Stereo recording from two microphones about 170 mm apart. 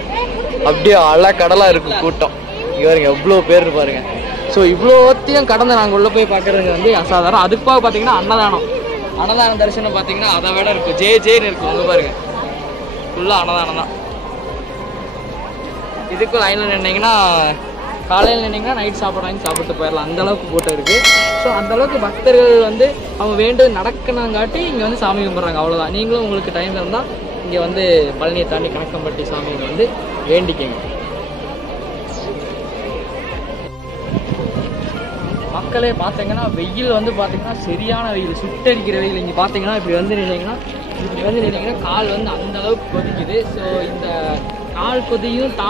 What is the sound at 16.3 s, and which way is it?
Speech, 25° left (ahead or behind).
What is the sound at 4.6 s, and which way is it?
Speech, 30° right (ahead or behind).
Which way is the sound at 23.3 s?
5° right (ahead or behind).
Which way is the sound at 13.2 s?
35° left (ahead or behind).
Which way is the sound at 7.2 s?
Centre (ahead or behind).